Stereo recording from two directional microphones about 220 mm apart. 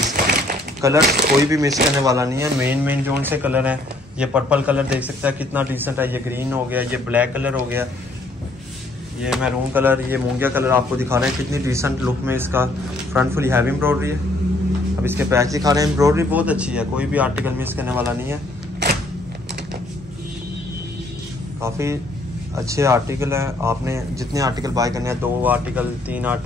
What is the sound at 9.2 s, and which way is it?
Speech, 5° right (ahead or behind).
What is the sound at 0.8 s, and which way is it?
Speech, 15° right (ahead or behind).